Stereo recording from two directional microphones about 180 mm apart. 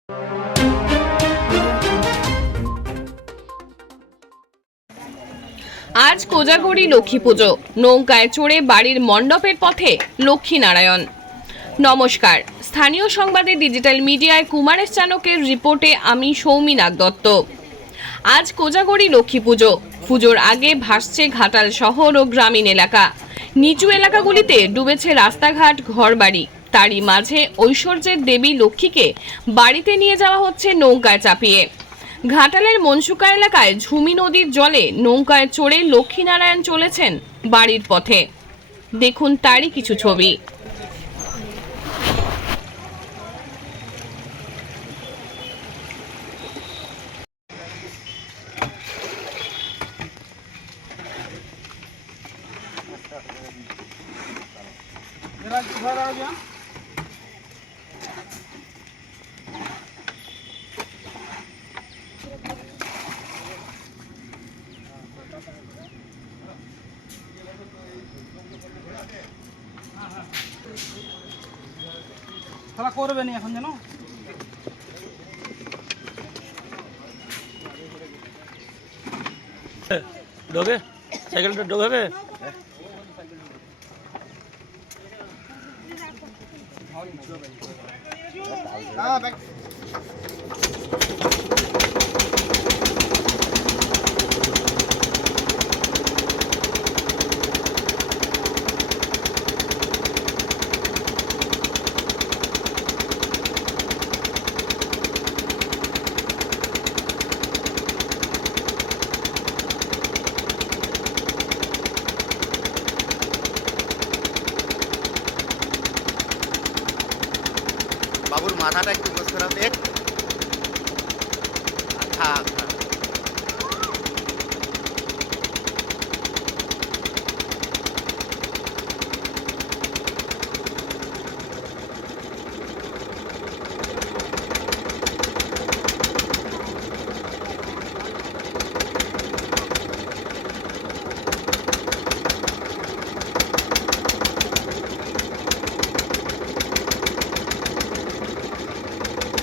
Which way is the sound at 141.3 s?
30° left (ahead or behind).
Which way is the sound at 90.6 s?
30° left (ahead or behind).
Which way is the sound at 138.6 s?
35° left (ahead or behind).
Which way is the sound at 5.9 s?
5° left (ahead or behind).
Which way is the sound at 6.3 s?
5° left (ahead or behind).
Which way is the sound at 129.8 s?
35° left (ahead or behind).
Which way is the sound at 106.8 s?
30° left (ahead or behind).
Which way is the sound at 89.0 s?
40° right (ahead or behind).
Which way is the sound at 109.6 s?
30° left (ahead or behind).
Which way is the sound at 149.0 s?
35° left (ahead or behind).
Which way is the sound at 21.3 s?
5° left (ahead or behind).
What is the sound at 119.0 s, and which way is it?
Speech, 35° left (ahead or behind).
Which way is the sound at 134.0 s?
40° left (ahead or behind).